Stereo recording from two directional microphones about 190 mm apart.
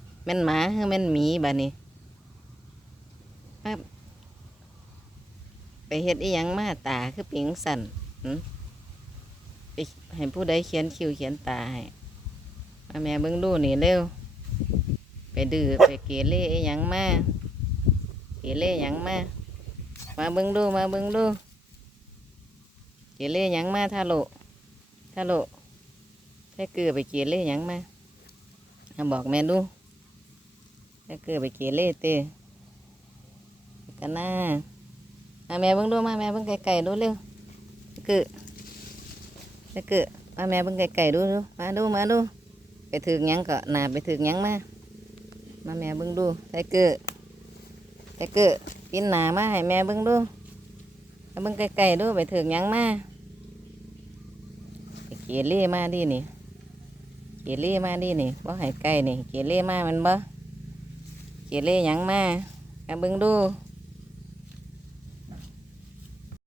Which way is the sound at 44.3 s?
15° right (ahead or behind).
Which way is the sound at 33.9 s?
10° right (ahead or behind).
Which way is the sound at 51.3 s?
10° right (ahead or behind).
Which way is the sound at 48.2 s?
15° right (ahead or behind).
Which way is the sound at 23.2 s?
Centre (ahead or behind).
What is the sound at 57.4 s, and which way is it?
Speech, 10° right (ahead or behind).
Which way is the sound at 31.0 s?
10° right (ahead or behind).